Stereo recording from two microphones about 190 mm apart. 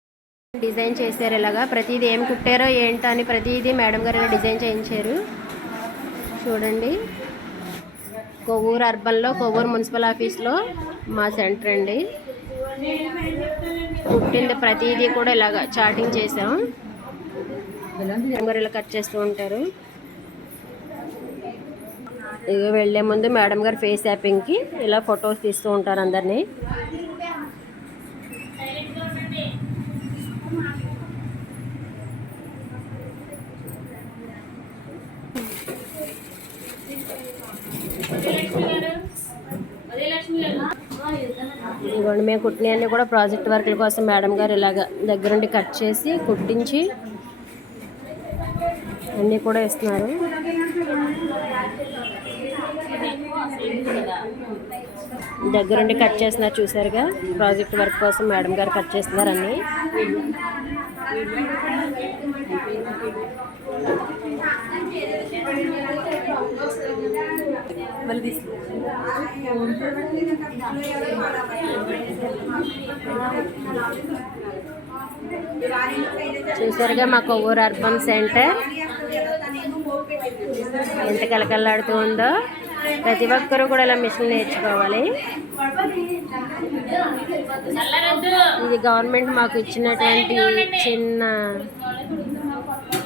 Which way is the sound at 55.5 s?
30° left (ahead or behind).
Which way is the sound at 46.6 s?
20° left (ahead or behind).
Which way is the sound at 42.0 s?
15° left (ahead or behind).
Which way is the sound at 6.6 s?
15° left (ahead or behind).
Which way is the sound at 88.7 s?
20° left (ahead or behind).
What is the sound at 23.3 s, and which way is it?
A woman's voice, 15° left (ahead or behind).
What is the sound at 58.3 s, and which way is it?
Speech, 15° left (ahead or behind).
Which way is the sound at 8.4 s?
20° left (ahead or behind).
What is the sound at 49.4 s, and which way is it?
Speech, 5° left (ahead or behind).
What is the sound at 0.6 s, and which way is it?
A woman's voice, 15° left (ahead or behind).